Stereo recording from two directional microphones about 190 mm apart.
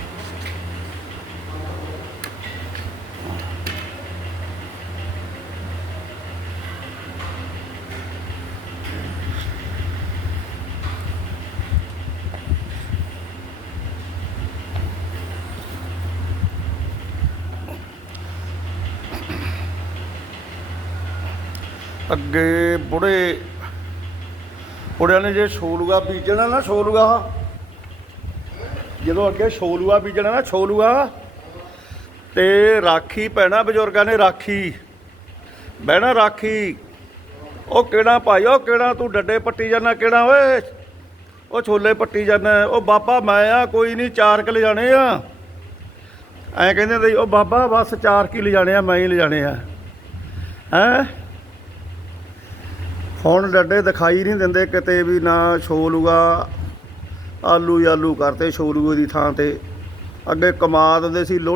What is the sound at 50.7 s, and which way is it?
A man's voice, 10° left (ahead or behind).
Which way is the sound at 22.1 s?
Centre (ahead or behind).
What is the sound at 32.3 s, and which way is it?
A man's voice, 10° left (ahead or behind).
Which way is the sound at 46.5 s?
5° right (ahead or behind).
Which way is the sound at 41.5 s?
Centre (ahead or behind).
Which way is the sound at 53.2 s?
15° left (ahead or behind).